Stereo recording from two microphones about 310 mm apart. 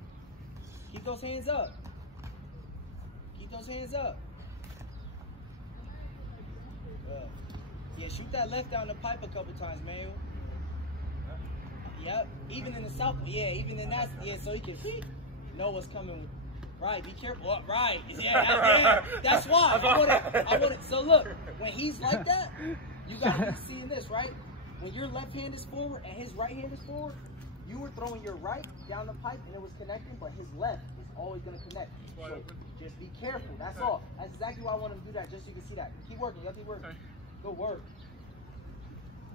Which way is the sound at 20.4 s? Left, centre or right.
Centre.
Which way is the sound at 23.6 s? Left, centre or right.
Centre.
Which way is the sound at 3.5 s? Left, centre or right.
Centre.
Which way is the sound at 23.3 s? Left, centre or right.
Centre.